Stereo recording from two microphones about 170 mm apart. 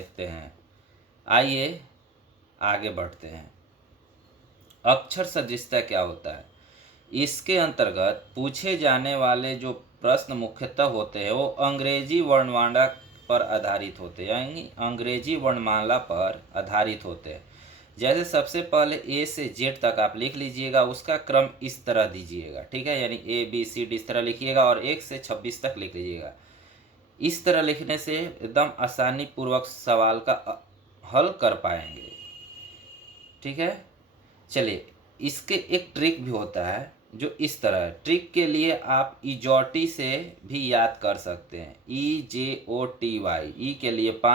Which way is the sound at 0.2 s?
35° right (ahead or behind).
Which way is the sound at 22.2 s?
40° right (ahead or behind).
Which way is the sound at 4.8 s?
40° right (ahead or behind).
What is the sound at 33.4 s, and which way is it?
Speech, 40° right (ahead or behind).